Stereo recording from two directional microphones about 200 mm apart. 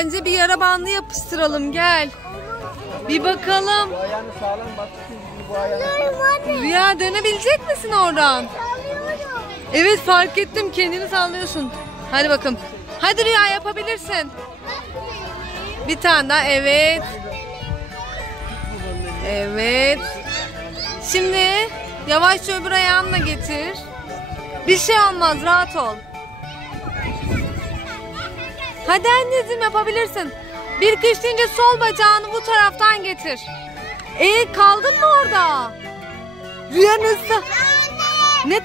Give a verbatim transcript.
Bence bir yara bandı yapıştıralım, gel. Bir bakalım. Bu ayağını sağlam bak. Bu ayağını. Rüya dönebilecek misin oradan? Evet, fark ettim, kendini sallıyorsun. Hadi bakalım. Hadi Rüya, yapabilirsin. Bir tane daha, evet. Evet. Şimdi yavaşça öbür ayağını da getir. Bir şey olmaz, rahat ol. Hadi anneciğim, yapabilirsin. Bir kış deyince sol bacağını bu taraftan getir. Ee, kaldın mı orada? Rüya nasıl? Ne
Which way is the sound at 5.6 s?
15° left (ahead or behind).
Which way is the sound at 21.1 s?
Centre (ahead or behind).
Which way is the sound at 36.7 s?
Centre (ahead or behind).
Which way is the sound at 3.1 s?
5° left (ahead or behind).